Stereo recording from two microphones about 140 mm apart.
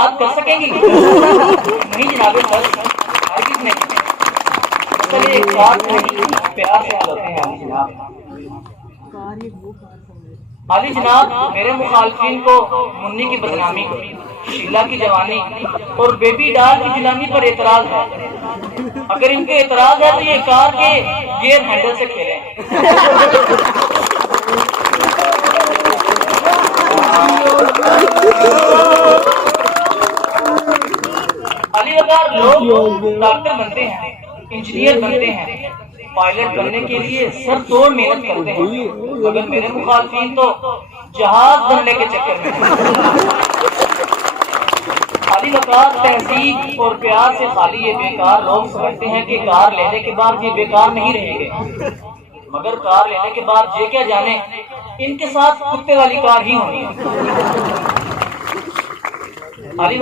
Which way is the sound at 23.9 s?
40° right (ahead or behind).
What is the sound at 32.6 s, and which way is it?
A man's voice, 50° right (ahead or behind).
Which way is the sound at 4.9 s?
25° right (ahead or behind).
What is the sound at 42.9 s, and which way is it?
Speech, 35° right (ahead or behind).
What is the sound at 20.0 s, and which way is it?
A man's voice, 50° right (ahead or behind).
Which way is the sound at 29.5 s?
35° right (ahead or behind).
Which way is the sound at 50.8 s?
35° right (ahead or behind).